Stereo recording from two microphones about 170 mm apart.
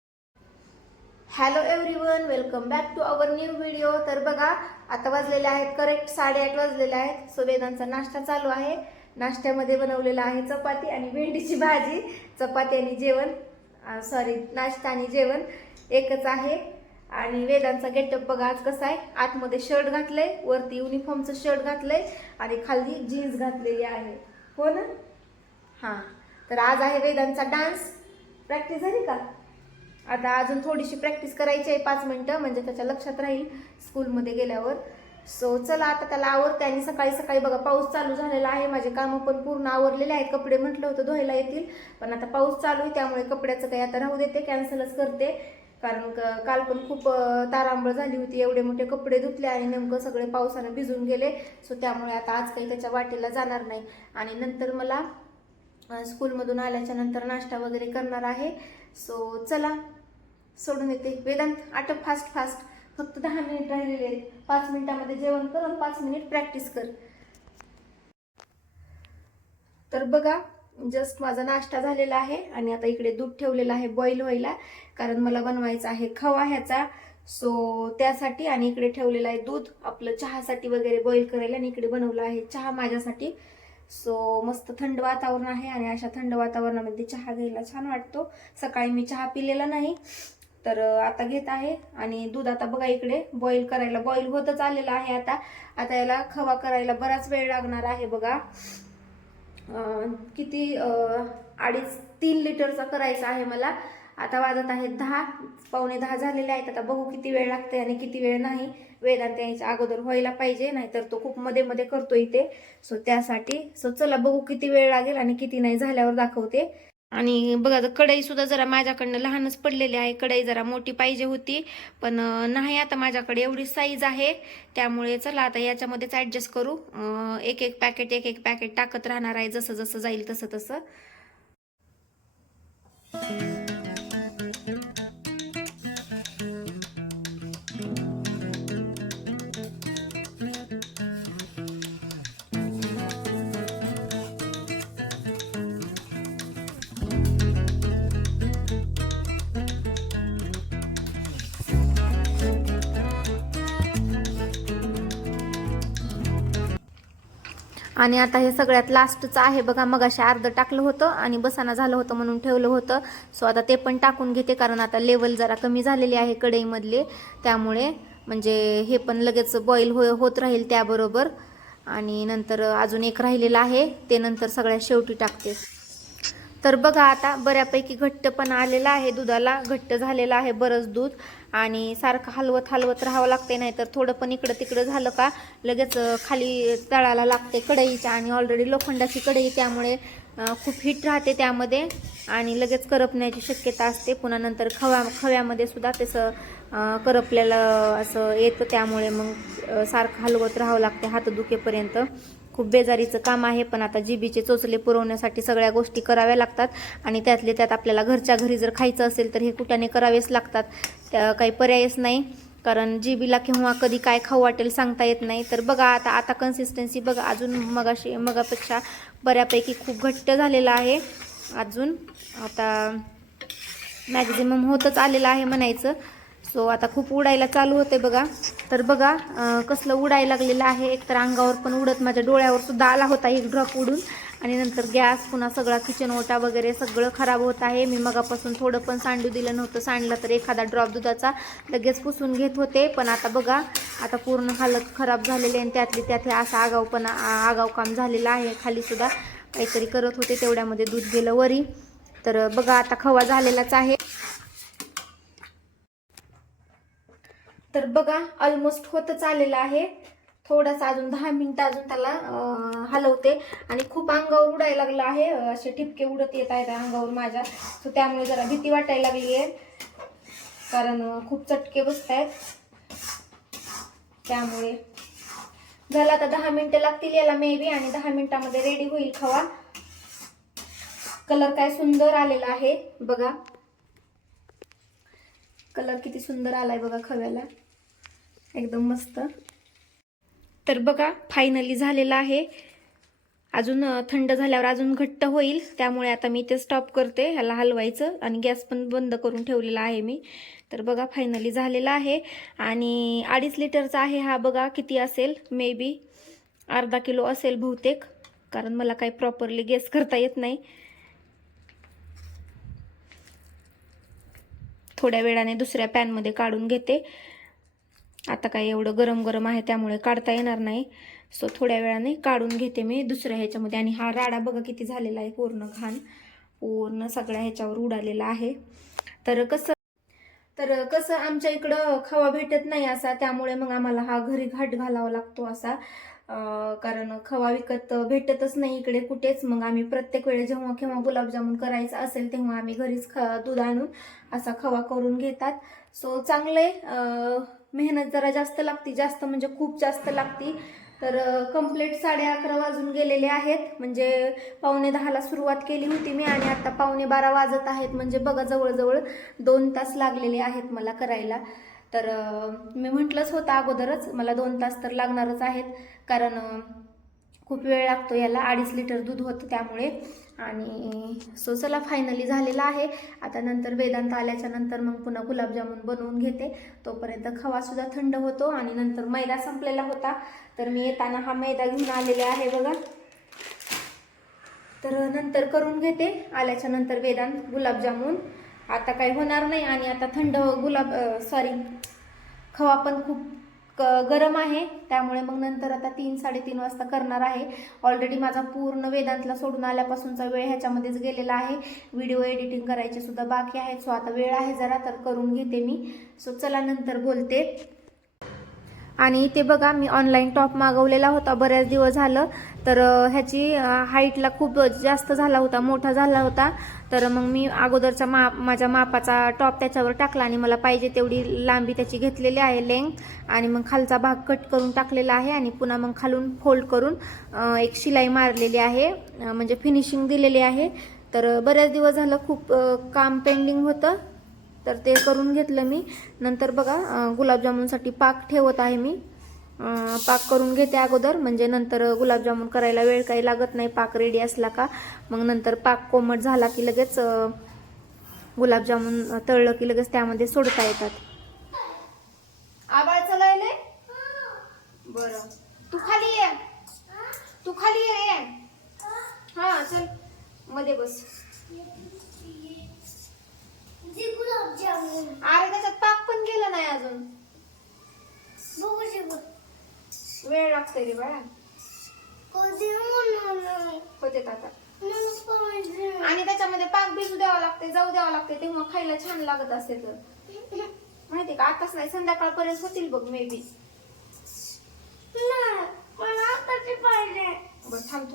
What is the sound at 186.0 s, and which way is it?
Speech, 5° right (ahead or behind).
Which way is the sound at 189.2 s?
30° right (ahead or behind).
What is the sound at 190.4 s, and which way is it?
A woman's voice, 5° right (ahead or behind).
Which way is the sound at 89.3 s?
10° left (ahead or behind).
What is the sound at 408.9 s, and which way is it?
A woman's voice, 15° right (ahead or behind).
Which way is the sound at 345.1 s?
5° left (ahead or behind).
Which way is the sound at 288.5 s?
15° left (ahead or behind).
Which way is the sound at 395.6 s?
15° left (ahead or behind).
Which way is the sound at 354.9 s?
15° left (ahead or behind).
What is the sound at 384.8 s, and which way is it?
A woman's voice, 20° left (ahead or behind).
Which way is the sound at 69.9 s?
20° left (ahead or behind).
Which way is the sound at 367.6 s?
20° left (ahead or behind).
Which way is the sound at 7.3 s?
Centre (ahead or behind).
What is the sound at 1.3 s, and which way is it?
A woman's voice, 20° left (ahead or behind).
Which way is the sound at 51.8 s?
30° left (ahead or behind).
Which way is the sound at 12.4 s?
20° left (ahead or behind).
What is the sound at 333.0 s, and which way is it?
A woman's voice, 25° left (ahead or behind).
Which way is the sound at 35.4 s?
15° left (ahead or behind).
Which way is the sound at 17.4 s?
Centre (ahead or behind).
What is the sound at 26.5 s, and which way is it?
A woman's voice, 15° left (ahead or behind).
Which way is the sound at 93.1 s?
Centre (ahead or behind).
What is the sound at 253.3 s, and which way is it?
Speech, 25° right (ahead or behind).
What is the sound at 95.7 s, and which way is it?
A woman's voice, 15° left (ahead or behind).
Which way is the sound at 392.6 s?
20° left (ahead or behind).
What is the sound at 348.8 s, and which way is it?
A woman's voice, 20° left (ahead or behind).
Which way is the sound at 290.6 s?
10° right (ahead or behind).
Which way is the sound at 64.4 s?
20° left (ahead or behind).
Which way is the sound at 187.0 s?
20° right (ahead or behind).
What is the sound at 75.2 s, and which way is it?
A woman's voice, 15° left (ahead or behind).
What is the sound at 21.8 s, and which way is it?
A woman's voice, 15° left (ahead or behind).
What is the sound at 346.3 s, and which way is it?
Speech, 25° left (ahead or behind).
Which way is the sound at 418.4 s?
15° right (ahead or behind).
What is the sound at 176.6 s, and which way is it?
A woman's voice, 10° right (ahead or behind).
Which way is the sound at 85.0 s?
15° left (ahead or behind).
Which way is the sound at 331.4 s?
20° left (ahead or behind).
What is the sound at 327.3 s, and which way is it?
A woman's voice, centre (ahead or behind).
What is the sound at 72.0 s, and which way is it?
A woman's voice, 5° left (ahead or behind).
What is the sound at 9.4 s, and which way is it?
A woman's voice, 20° left (ahead or behind).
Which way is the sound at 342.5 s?
15° left (ahead or behind).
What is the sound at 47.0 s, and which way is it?
Speech, 15° left (ahead or behind).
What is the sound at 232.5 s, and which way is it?
Speech, 10° right (ahead or behind).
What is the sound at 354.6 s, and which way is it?
A woman's voice, 30° left (ahead or behind).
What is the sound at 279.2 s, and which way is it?
Speech, 15° left (ahead or behind).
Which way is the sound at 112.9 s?
10° left (ahead or behind).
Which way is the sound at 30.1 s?
10° left (ahead or behind).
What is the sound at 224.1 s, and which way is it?
A woman's voice, 10° right (ahead or behind).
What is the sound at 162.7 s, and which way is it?
A woman's voice, 15° right (ahead or behind).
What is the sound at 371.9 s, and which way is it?
A woman's voice, 25° left (ahead or behind).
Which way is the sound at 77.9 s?
10° left (ahead or behind).